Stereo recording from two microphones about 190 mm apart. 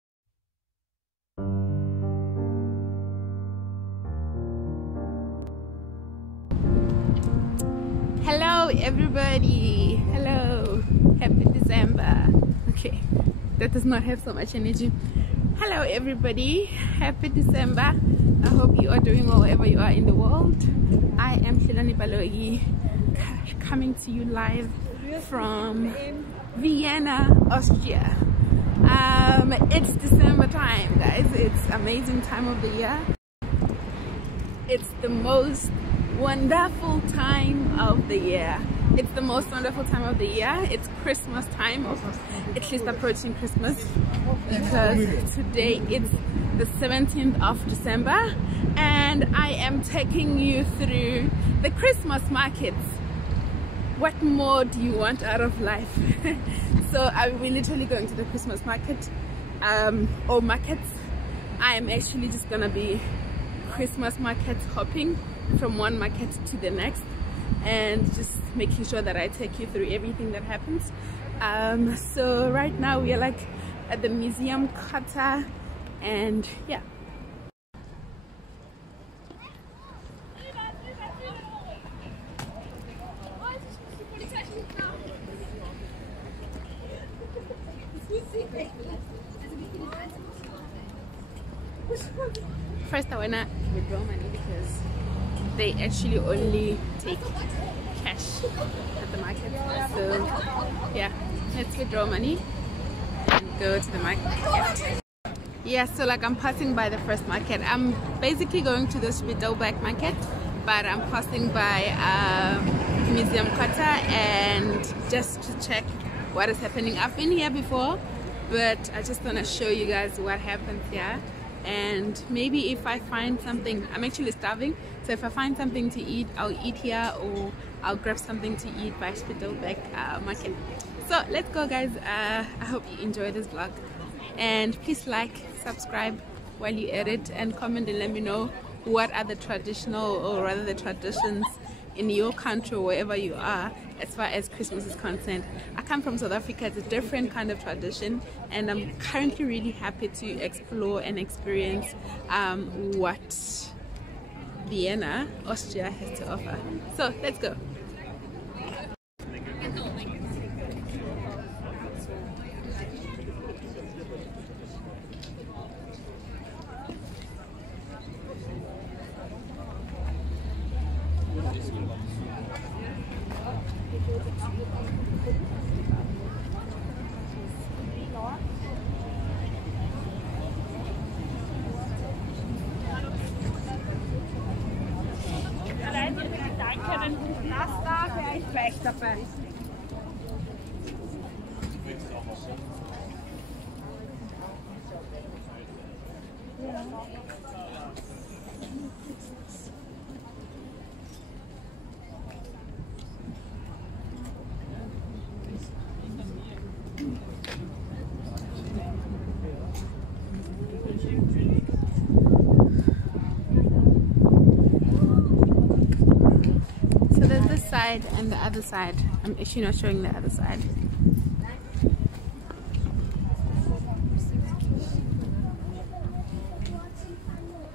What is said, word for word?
Hello everybody, hello, happy December. Okay, that does not have so much energy. Hello everybody, happy December. I hope you are doing well wherever you are in the world. I am Hlelani Baloyi, coming to you live from Vienna, Austria. Um, it's December time, guys. It's amazing time of the year. It's the most wonderful time of the year. It's the most wonderful time of the year. It's Christmas time, at least approaching Christmas, because today it's the seventeenth of December and I am taking you through the Christmas markets. What more do you want out of life? So we're literally going to the Christmas market um, or markets. I am actually just gonna be Christmas market hopping from one market to the next and just making sure that I take you through everything that happens. Um, so right now we are like at the Museum Kata, and yeah. First I wanna withdraw money because they actually only take cash at the market. So yeah, let's withdraw money and go to the market. Yeah, so like I'm passing by the first market. I'm basically going to the Spittelberg market, but I'm passing by um, Museum Kata and just to check what is happening. I've been here before, but I just want to show you guys what happens here. And maybe if I find something, I'm actually starving, so if I find something to eat, I'll eat here, or I'll grab something to eat by Spittelberg uh, market. So let's go, guys. uh, I hope you enjoy this vlog, and please like, subscribe while you edit, and comment and let me know what are the traditional, or rather the traditions in your country or wherever you are as far as Christmas is concerned. I come from South Africa. It's a different kind of tradition, and I'm currently really happy to explore and experience um, what Vienna, Austria has to offer. So let's go. And the other side. I'm actually not showing the other side.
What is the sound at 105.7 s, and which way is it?
A woman's voice, centre (ahead or behind).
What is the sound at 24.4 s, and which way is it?
Speech, 10° right (ahead or behind).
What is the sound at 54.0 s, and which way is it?
A woman's voice, 5° right (ahead or behind).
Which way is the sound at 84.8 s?
45° right (ahead or behind).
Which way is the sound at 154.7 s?
Centre (ahead or behind).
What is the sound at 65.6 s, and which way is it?
A woman's voice, 5° right (ahead or behind).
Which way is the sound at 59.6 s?
15° right (ahead or behind).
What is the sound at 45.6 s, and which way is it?
A woman's voice, 10° right (ahead or behind).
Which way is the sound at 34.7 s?
10° right (ahead or behind).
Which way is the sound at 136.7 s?
Centre (ahead or behind).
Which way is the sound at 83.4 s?
30° right (ahead or behind).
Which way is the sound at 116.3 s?
Centre (ahead or behind).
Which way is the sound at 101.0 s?
5° right (ahead or behind).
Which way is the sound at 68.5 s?
5° right (ahead or behind).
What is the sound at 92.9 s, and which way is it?
A woman's voice, centre (ahead or behind).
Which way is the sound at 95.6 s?
5° left (ahead or behind).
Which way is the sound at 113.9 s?
Centre (ahead or behind).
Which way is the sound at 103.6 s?
Centre (ahead or behind).